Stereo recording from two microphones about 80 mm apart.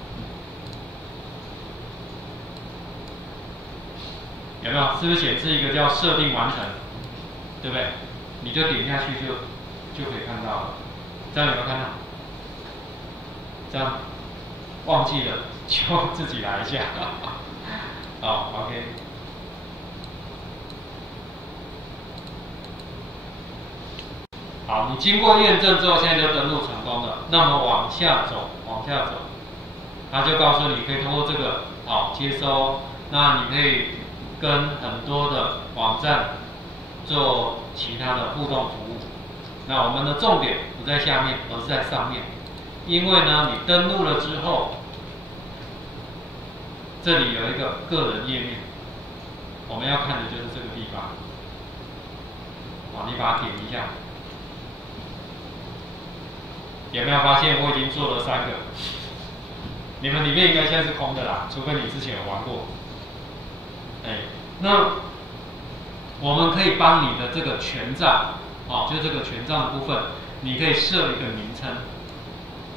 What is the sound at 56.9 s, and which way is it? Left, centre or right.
A man's voice, centre.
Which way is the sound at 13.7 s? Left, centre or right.
Centre.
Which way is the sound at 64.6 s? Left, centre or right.
Centre.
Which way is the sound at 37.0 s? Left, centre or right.
Centre.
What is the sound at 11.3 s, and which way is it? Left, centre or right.
Speech, centre.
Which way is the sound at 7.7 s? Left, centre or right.
Centre.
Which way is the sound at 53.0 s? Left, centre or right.
Centre.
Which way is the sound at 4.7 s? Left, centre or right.
Centre.